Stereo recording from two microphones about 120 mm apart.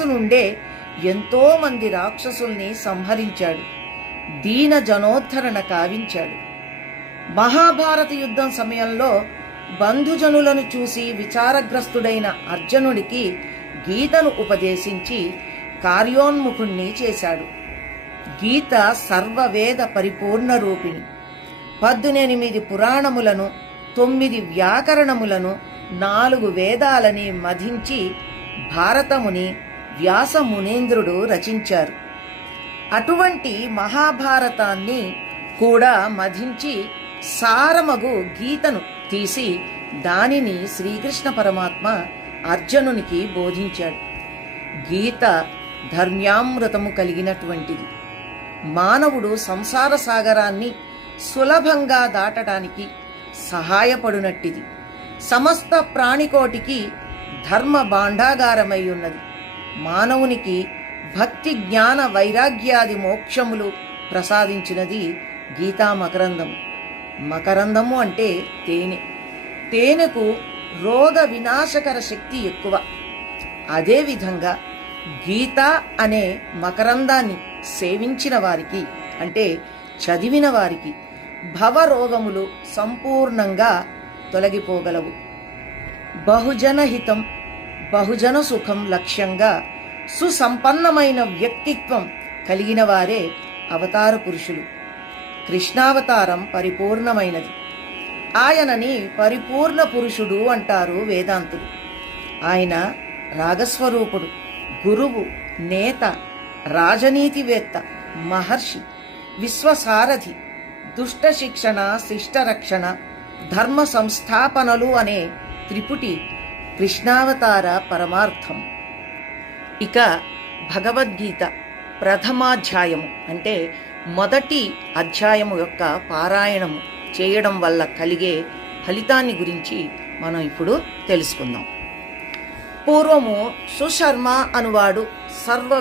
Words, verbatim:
నుండే ఎంతో మంది రాక్షసుల్ని సంహరించాడు, దీన జనోద్ధరణ కావించాడు. మహాభారత యుద్ధం సమయంలో బంధుజనులను చూసి విచారగ్రస్తుడైన అర్జునుడికి గీతను ఉపదేశించి కార్యోన్ముఖుణ్ణి చేశాడు. గీత సర్వవేద పరిపూర్ణ రూపిణి. పద్దెనిమిది పురాణములను, తొమ్మిది వ్యాకరణములను, నాలుగు వేదాలని మధించి భారతముని వ్యాస మునీంద్రుడు రచించారు. అటువంటి మహాభారతాన్ని కూడా మధించి సారమగు గీతను తీసి దానిని శ్రీకృష్ణ పరమాత్మ అర్జునునికి బోధించాడు. గీత ధర్మ్యామృతము కలిగినటువంటిది. మానవుడు సంసార సాగరాన్ని సులభంగా దాటడానికి సహాయపడునట్టిది. సమస్త ప్రాణికోటికి ధర్మ భాండాగారమై ఉన్నది. మానవునికి భక్తి జ్ఞాన వైరాగ్యాది మోక్షములు ప్రసాదించినది గీతా మకరందము. మకరందము అంటే తేనె. తేనెకు రోగ వినాశకర శక్తి ఎక్కువ. అదేవిధంగా గీత అనే మకరందాన్ని సేవించిన వారికి, అంటే చదివిన వారికి భవరోగములు సంపూర్ణంగా తొలగిపోగలవు. బహుజన హితం, బహుజన సుఖం లక్ష్యంగా సుసంపన్నమైన వ్యక్తిత్వం కలిగిన వారే అవతార పురుషులు. కృష్ణావతారం పరిపూర్ణమైనది. ఆయనని పరిపూర్ణ పురుషుడు అంటారు వేదాంతులు. ఆయన రాగస్వరూపుడు, గురువు, నేత, రాజనీతివేత్త, మహర్షి, విశ్వసారథి, దుష్ట శిక్షణ, శిష్ట రక్షణ, ధర్మ సంస్థాపనలు అనే త్రిపుటి కృష్ణావతార పరమార్థం. ఇక భగవద్గీత ప్రథమాధ్యాయము అంటే మొదటి అధ్యాయము యొక్క పారాయణము చేయడం వల్ల కలిగే ఫలితాన్ని గురించి మనం ఇప్పుడు తెలుసుకుందాం. పూర్వము సుశర్మ అనువాడు సర్వ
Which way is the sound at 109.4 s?
10° right (ahead or behind).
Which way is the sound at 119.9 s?
5° left (ahead or behind).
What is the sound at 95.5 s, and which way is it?
A woman's voice, 15° right (ahead or behind).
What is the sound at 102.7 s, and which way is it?
A woman's voice, 15° right (ahead or behind).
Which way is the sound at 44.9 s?
Centre (ahead or behind).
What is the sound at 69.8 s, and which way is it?
Speech, centre (ahead or behind).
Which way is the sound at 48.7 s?
5° right (ahead or behind).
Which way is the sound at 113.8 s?
10° right (ahead or behind).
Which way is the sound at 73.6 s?
5° right (ahead or behind).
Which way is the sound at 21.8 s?
10° right (ahead or behind).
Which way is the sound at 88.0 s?
5° right (ahead or behind).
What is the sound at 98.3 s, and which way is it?
A woman's voice, 5° right (ahead or behind).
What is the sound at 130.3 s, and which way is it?
A woman's voice, centre (ahead or behind).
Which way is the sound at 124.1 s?
5° left (ahead or behind).